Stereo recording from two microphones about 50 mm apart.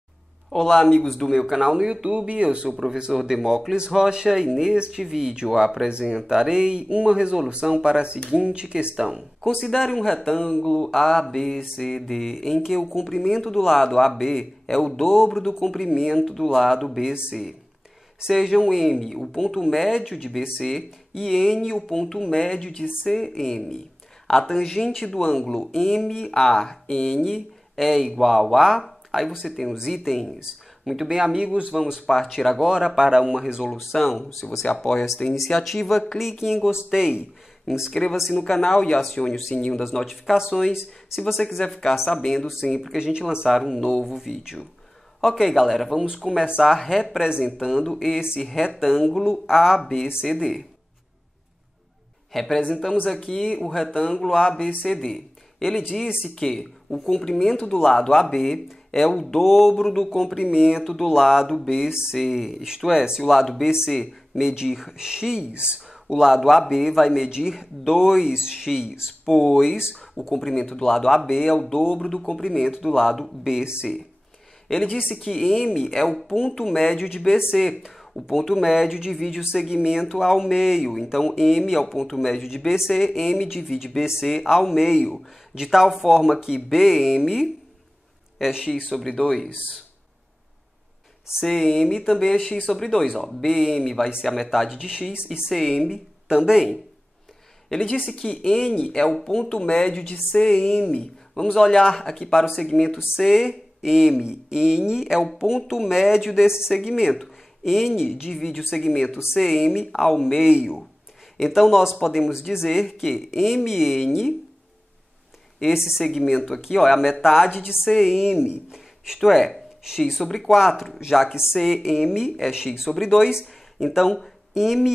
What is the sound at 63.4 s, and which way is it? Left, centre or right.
Speech, centre.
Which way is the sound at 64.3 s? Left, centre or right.
Centre.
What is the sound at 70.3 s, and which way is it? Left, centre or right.
Speech, centre.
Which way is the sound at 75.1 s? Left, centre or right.
Centre.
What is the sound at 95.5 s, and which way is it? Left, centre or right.
A man's voice, centre.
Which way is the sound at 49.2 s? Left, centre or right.
Centre.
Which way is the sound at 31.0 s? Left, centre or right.
Centre.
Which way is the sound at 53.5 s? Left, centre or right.
Centre.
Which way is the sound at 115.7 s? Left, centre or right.
Centre.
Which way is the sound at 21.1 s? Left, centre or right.
Centre.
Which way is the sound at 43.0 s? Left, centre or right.
Centre.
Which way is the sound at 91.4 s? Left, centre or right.
Centre.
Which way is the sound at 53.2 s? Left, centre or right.
Centre.